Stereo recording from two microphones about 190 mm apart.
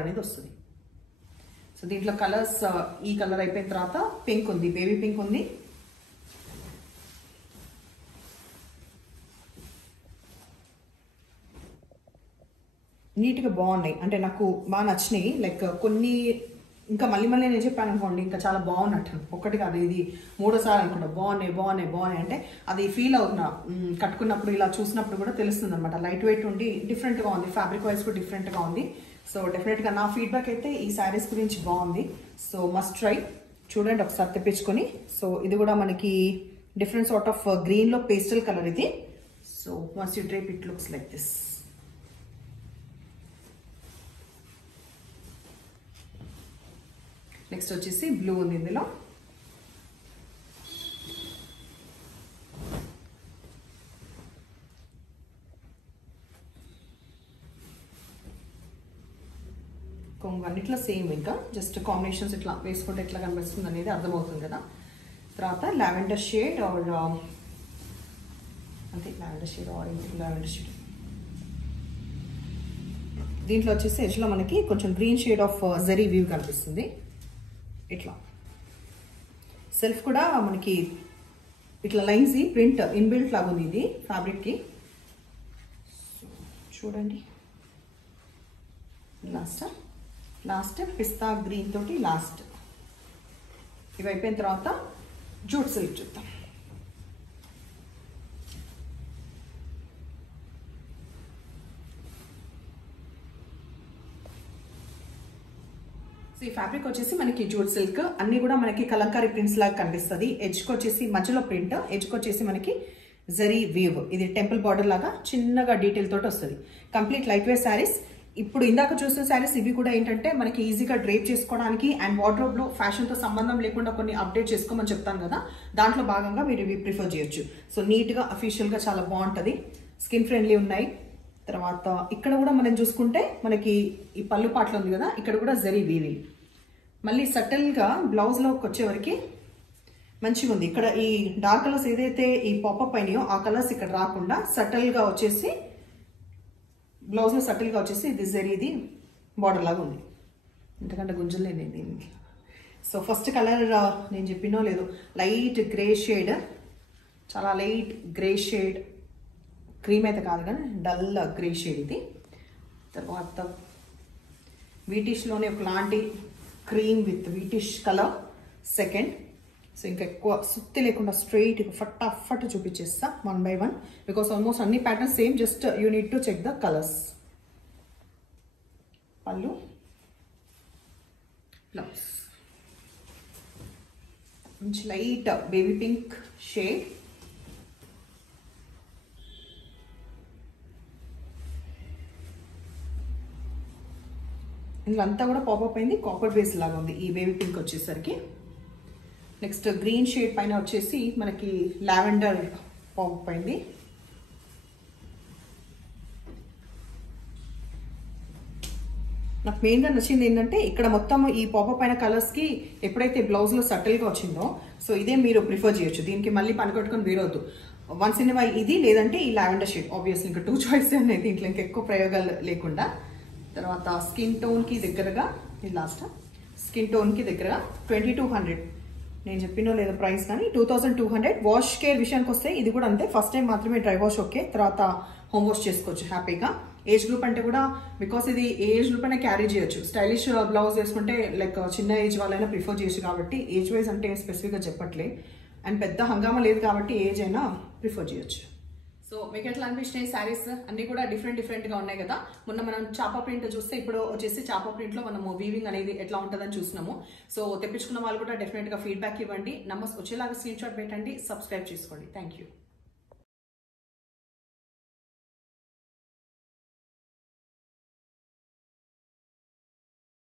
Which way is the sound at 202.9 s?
5° right (ahead or behind).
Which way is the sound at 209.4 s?
5° right (ahead or behind).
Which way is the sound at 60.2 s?
Centre (ahead or behind).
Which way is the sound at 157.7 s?
Centre (ahead or behind).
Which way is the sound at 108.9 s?
10° right (ahead or behind).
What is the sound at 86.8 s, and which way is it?
Speech, 20° right (ahead or behind).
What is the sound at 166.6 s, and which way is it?
A woman's voice, centre (ahead or behind).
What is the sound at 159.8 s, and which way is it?
A woman's voice, centre (ahead or behind).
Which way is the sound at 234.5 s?
30° right (ahead or behind).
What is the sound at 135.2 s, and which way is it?
A woman's voice, centre (ahead or behind).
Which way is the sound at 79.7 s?
5° right (ahead or behind).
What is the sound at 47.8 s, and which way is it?
A woman's voice, centre (ahead or behind).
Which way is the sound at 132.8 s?
Centre (ahead or behind).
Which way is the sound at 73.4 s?
Centre (ahead or behind).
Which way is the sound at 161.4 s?
35° right (ahead or behind).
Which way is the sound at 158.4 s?
Centre (ahead or behind).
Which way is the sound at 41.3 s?
Centre (ahead or behind).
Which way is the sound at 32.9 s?
Centre (ahead or behind).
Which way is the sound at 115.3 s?
5° right (ahead or behind).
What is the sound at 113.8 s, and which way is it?
A woman's voice, centre (ahead or behind).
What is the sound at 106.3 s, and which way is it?
A woman's voice, centre (ahead or behind).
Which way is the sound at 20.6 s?
5° right (ahead or behind).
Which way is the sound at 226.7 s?
5° right (ahead or behind).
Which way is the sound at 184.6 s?
Centre (ahead or behind).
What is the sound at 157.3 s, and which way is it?
A woman's voice, 5° right (ahead or behind).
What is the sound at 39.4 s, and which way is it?
A man's voice, 35° right (ahead or behind).